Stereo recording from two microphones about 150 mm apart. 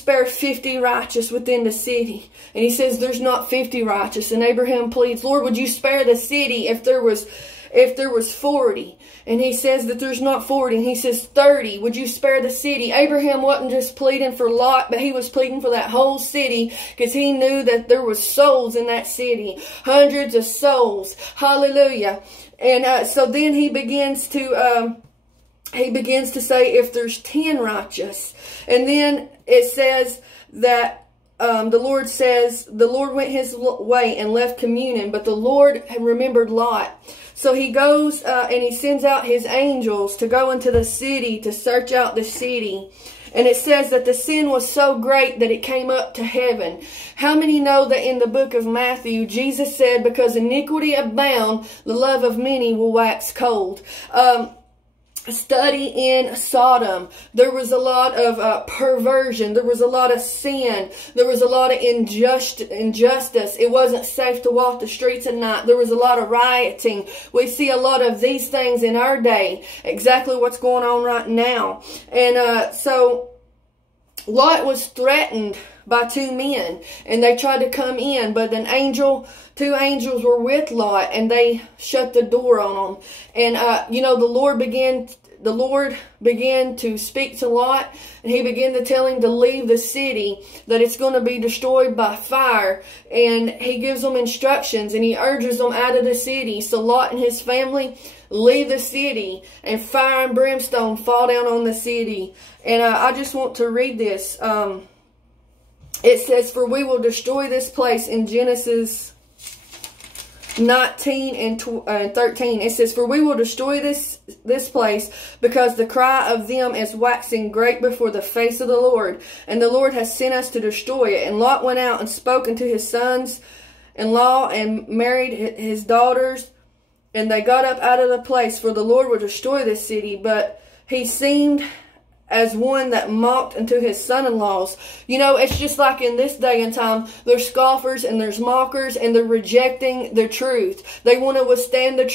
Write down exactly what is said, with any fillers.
spare fifty righteous within the city. And he says there's not fifty righteous. And Abraham pleads, Lord, would you spare the city if there was if there was forty? And he says that there's not forty. And he says thirty. Would you spare the city? Abraham wasn't just pleading for Lot, but he was pleading for that whole city, because he knew that there was souls in that city. Hundreds of souls. Hallelujah. And uh, so then he begins to... Um, He begins to say if there's ten righteous. And then it says that um, the Lord says, the Lord went his way and left communion, but the Lord remembered Lot. So he goes uh, and he sends out his angels to go into the city to search out the city. And it says that the sin was so great that it came up to heaven. How many know that in the book of Matthew, Jesus said, because iniquity abound, the love of many will wax cold. Um... Study in Sodom. There was a lot of uh, perversion. There was a lot of sin. There was a lot of injust injustice. It wasn't safe to walk the streets at night. There was a lot of rioting. We see a lot of these things in our day. Exactly what's going on right now. And uh, so Lot was threatened by two men, and they tried to come in, but an angel, two angels were with Lot, and they shut the door on them. And uh, you know, the Lord began, the Lord began to speak to Lot, and he began to tell him to leave the city, that it's going to be destroyed by fire. And he gives them instructions, and he urges them out of the city. So Lot and his family leave the city, and fire and brimstone fall down on the city. And uh, I just want to read this. Um, It says, for we will destroy this place in Genesis nineteen and thirteen. It says, for we will destroy this, this place, because the cry of them is waxing great before the face of the Lord. And the Lord has sent us to destroy it. And Lot went out and spoke unto his sons-in-law and married his daughters. And they got up out of the place, for the Lord would destroy this city. But he seemed as one that mocked unto his son-in-laws. You know, it's just like in this day and time, there's scoffers and there's mockers, and they're rejecting the truth. They want to withstand the truth.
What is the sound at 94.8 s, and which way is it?
A woman's voice, 10° right (ahead or behind).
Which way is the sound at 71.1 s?
15° right (ahead or behind).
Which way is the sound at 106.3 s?
15° right (ahead or behind).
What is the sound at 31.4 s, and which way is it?
A woman's voice, 15° right (ahead or behind).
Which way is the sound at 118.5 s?
15° right (ahead or behind).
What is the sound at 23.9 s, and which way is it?
Speech, 15° right (ahead or behind).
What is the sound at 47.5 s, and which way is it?
Speech, 15° right (ahead or behind).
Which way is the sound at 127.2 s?
15° right (ahead or behind).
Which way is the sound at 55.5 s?
20° right (ahead or behind).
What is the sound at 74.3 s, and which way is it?
Speech, 15° right (ahead or behind).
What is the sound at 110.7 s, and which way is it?
A woman's voice, 15° right (ahead or behind).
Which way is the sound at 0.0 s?
15° right (ahead or behind).